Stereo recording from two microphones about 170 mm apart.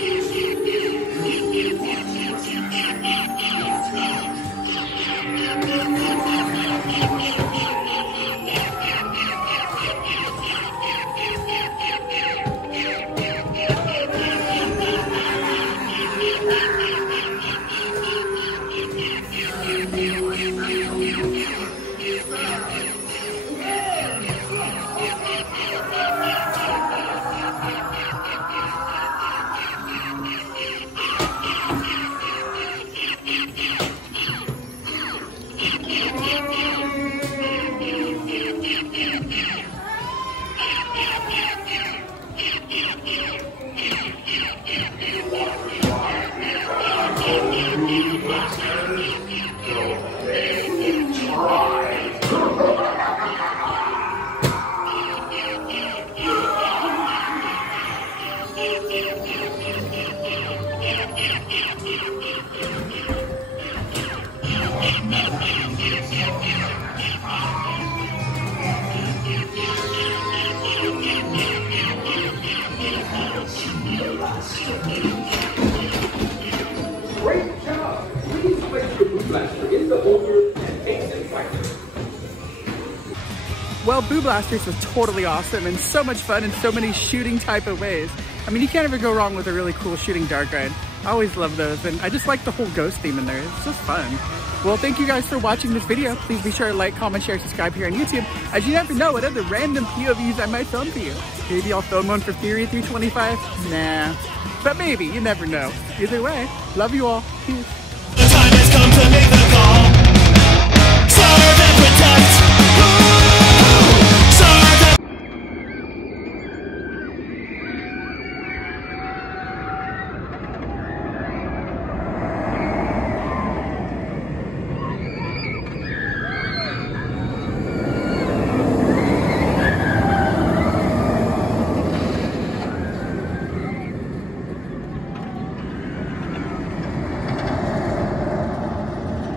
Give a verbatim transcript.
Great job! Please place your Boo Blaster in the holder and take them fighting. Well, Boo Blasters was totally awesome and so much fun in so many shooting type of ways. I mean, you can't ever go wrong with a really cool shooting dark ride. I always love those, and I just like the whole ghost theme in there. It's just fun. Well, thank you guys for watching this video. Please be sure to like, comment, share, subscribe here on YouTube, as you never know what other random P O Vs I might film for you. Maybe I'll film one for Fury three twenty-five? Nah. But maybe, you never know. Either way, love you all. Peace. The time has come to make the call. Serve and protect.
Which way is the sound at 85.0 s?
Centre (ahead or behind).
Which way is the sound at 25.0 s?
65° left (ahead or behind).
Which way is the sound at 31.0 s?
40° left (ahead or behind).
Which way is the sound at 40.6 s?
55° left (ahead or behind).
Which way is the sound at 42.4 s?
55° left (ahead or behind).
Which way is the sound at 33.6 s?
35° left (ahead or behind).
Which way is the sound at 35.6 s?
35° left (ahead or behind).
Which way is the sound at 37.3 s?
55° left (ahead or behind).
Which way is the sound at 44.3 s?
60° left (ahead or behind).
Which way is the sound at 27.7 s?
65° left (ahead or behind).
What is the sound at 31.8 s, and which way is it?
Music, 60° left (ahead or behind).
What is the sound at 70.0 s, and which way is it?
Music, 40° left (ahead or behind).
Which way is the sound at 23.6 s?
65° left (ahead or behind).